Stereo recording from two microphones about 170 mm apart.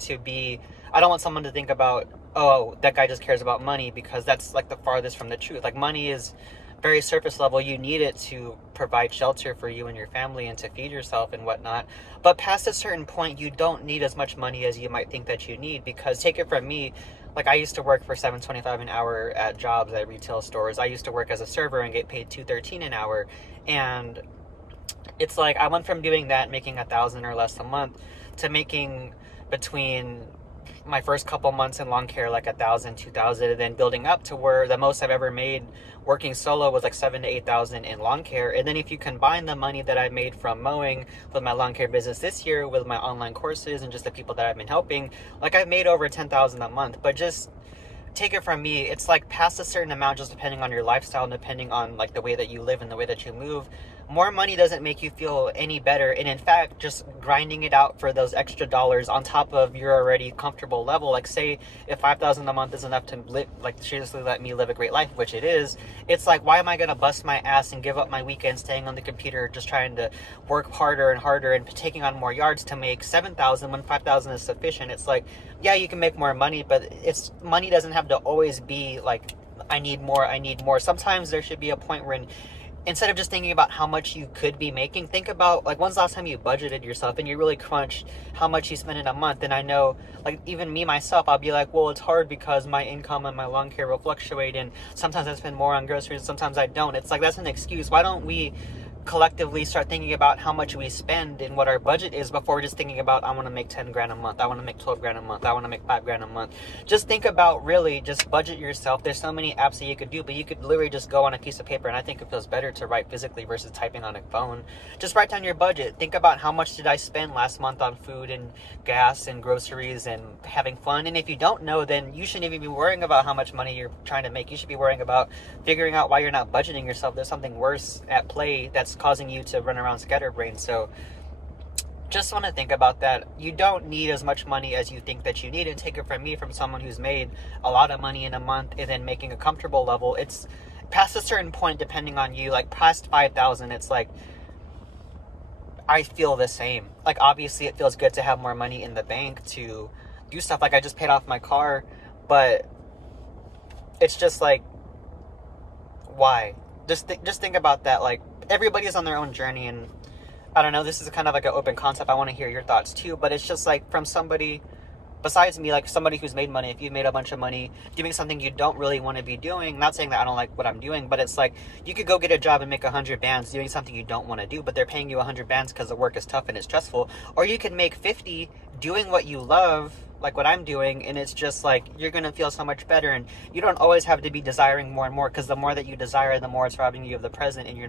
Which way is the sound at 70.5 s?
15° left (ahead or behind).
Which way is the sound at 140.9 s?
10° left (ahead or behind).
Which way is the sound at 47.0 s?
10° left (ahead or behind).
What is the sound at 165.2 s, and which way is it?
Speech, 15° left (ahead or behind).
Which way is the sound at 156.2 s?
15° left (ahead or behind).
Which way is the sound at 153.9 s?
15° left (ahead or behind).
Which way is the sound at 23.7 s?
10° left (ahead or behind).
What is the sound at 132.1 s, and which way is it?
Speech, 10° left (ahead or behind).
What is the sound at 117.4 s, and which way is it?
Speech, 10° left (ahead or behind).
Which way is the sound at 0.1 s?
15° left (ahead or behind).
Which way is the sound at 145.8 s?
15° left (ahead or behind).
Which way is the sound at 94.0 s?
10° left (ahead or behind).